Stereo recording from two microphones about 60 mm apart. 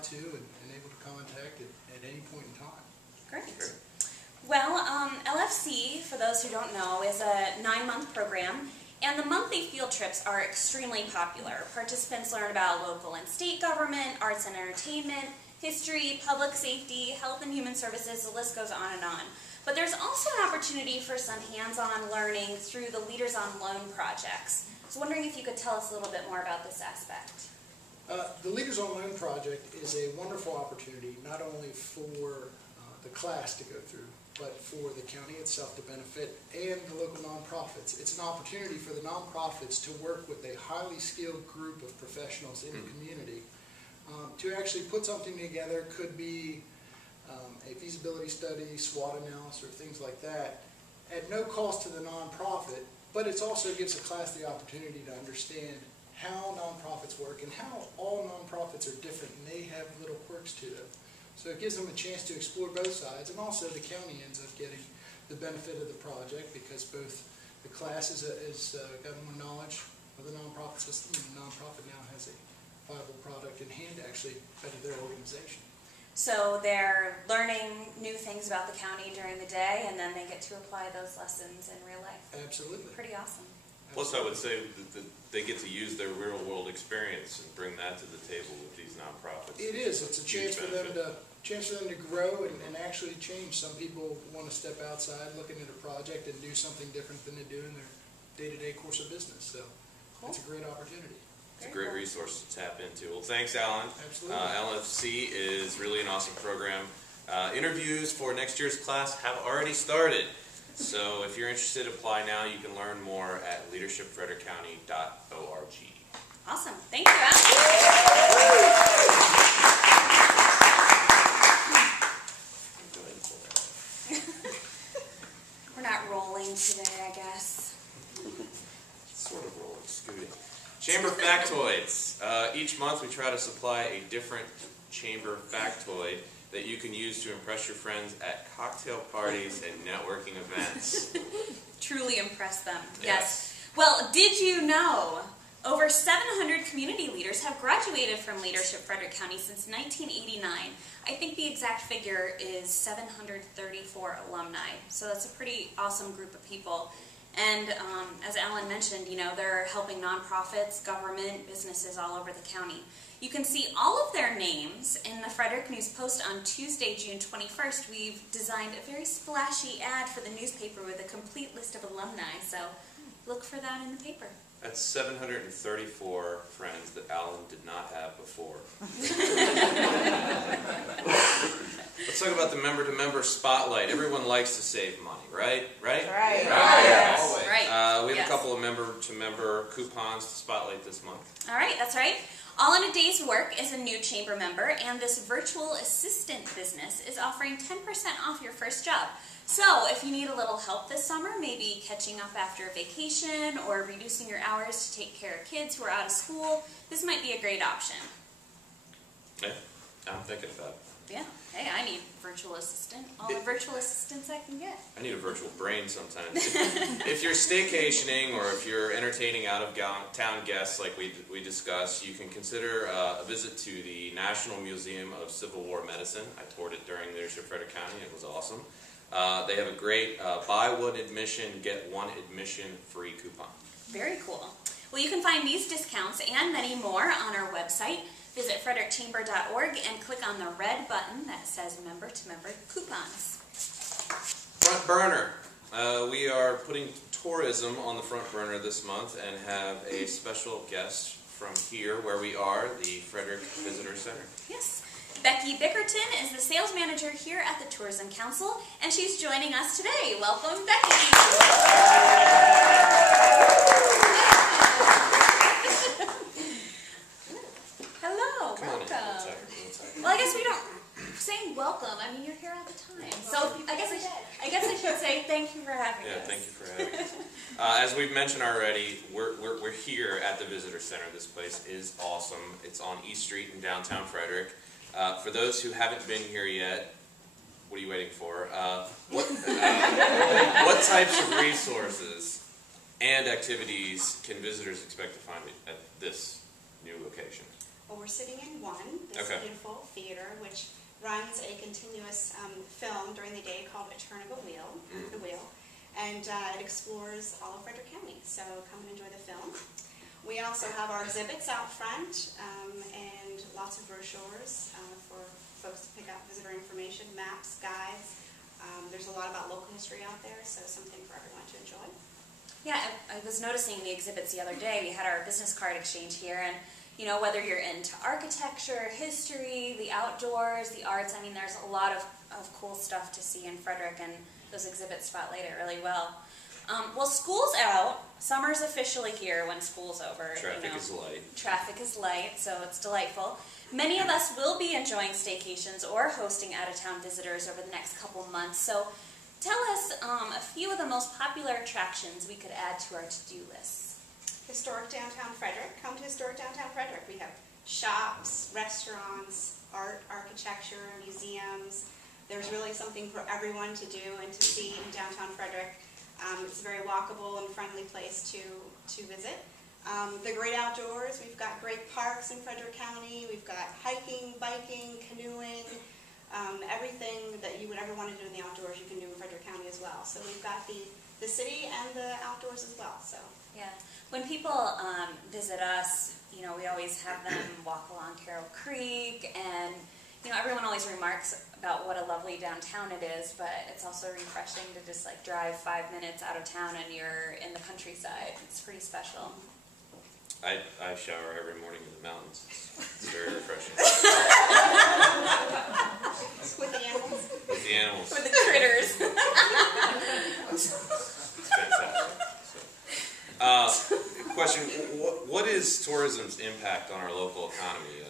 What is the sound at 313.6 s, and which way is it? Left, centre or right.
A woman's voice, centre.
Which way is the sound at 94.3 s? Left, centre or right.
Centre.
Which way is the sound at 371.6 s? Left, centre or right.
Centre.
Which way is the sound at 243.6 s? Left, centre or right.
Centre.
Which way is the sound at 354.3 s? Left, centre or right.
Centre.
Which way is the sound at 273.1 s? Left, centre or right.
Centre.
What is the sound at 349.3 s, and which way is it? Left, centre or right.
A woman's voice, centre.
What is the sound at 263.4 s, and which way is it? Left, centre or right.
Applause, centre.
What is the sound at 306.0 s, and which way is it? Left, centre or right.
A woman's voice, centre.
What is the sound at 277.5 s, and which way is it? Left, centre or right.
A woman's voice, centre.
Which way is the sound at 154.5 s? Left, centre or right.
Centre.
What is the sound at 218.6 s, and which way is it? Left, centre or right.
A woman's voice, centre.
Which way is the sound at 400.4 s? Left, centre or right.
Centre.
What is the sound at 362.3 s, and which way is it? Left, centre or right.
A woman's voice, centre.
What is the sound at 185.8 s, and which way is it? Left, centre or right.
Chuckle, centre.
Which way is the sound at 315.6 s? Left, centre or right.
Centre.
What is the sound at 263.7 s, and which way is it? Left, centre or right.
Speech, centre.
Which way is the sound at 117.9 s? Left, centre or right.
Centre.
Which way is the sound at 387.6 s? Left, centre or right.
Centre.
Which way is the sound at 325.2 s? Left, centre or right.
Centre.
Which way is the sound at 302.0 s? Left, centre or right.
Centre.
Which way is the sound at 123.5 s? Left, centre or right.
Centre.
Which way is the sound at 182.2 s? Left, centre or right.
Centre.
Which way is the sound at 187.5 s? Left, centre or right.
Centre.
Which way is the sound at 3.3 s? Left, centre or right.
Centre.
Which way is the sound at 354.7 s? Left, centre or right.
Centre.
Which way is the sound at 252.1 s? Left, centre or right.
Centre.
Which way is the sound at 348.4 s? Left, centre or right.
Centre.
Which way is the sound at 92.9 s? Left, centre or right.
Centre.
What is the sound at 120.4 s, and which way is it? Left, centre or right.
Applause, centre.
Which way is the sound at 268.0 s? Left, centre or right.
Centre.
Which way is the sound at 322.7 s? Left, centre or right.
Centre.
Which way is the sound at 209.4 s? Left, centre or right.
Centre.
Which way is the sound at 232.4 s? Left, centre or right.
Centre.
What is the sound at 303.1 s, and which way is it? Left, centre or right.
A woman's voice, centre.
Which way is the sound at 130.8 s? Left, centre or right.
Centre.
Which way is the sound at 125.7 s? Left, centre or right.
Centre.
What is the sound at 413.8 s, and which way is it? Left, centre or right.
A man's voice, centre.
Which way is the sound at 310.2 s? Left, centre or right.
Centre.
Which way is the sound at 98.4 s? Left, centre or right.
Centre.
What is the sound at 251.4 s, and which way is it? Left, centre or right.
A woman's voice, centre.